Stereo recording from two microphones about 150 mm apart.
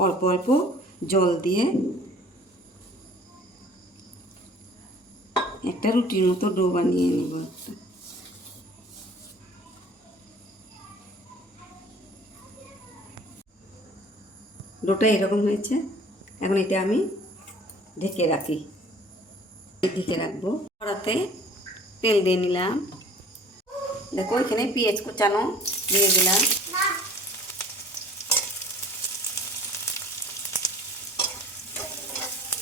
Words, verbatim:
অল্প অল্প জল দিয়ে একটা রুটির মতো ডো বানিয়ে নেব। একটা ডোটা এরকম হয়েছে। এখন এটা আমি ঢেকে রাখি, ঢেকে রাখবো। কড়াতে তেল দিয়ে নিলাম। দেখো এখানে পেঁয়াজ কুচানো দিয়ে দিলাম।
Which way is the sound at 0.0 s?
80° left.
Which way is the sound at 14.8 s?
55° left (ahead or behind).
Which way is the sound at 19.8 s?
35° left (ahead or behind).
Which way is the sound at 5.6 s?
80° left.